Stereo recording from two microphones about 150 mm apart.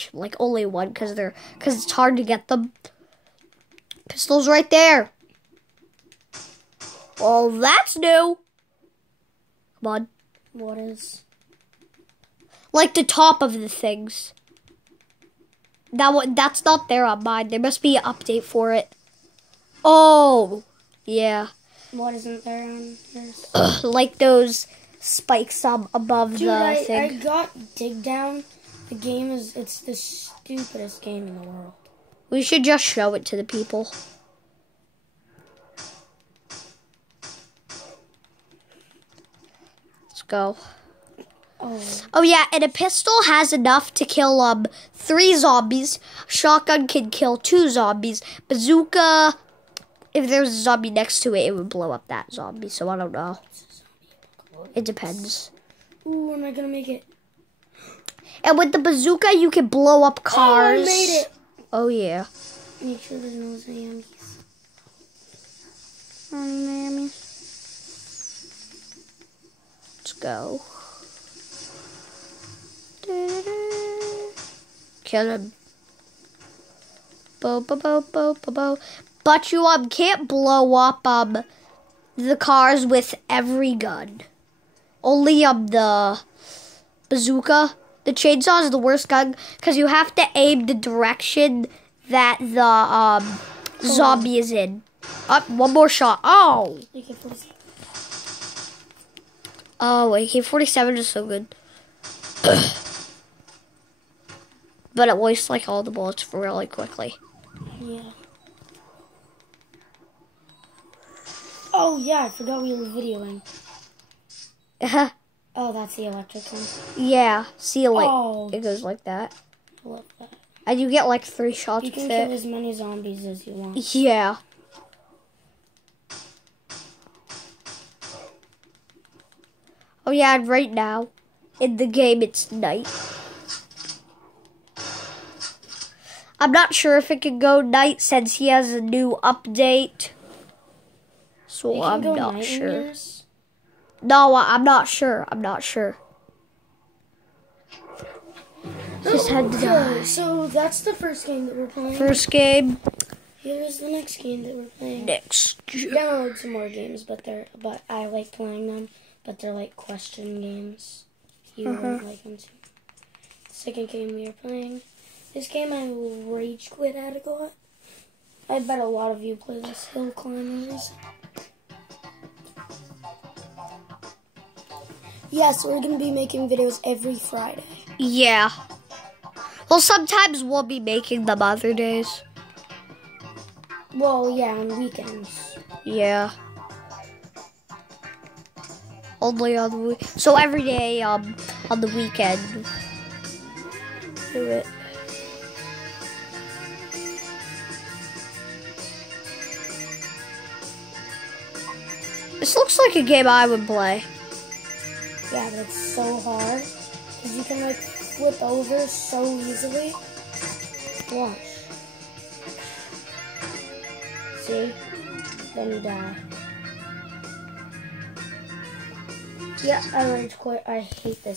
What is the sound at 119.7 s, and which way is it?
Speech, 55° right (ahead or behind).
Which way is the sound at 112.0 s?
60° right (ahead or behind).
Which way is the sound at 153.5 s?
55° right (ahead or behind).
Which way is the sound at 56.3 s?
90° right.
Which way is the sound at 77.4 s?
Centre (ahead or behind).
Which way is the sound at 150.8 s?
90° right.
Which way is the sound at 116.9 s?
Centre (ahead or behind).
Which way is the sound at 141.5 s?
Centre (ahead or behind).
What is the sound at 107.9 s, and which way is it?
Speech, 45° right (ahead or behind).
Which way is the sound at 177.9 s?
Centre (ahead or behind).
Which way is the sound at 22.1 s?
55° right (ahead or behind).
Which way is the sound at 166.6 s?
70° right (ahead or behind).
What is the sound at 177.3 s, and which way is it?
A woman's voice, 40° right (ahead or behind).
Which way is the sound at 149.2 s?
10° right (ahead or behind).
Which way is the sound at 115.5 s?
60° right (ahead or behind).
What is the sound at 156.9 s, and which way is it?
Speech, 35° right (ahead or behind).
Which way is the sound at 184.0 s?
60° right (ahead or behind).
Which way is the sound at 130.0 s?
Centre (ahead or behind).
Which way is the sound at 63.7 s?
90° right.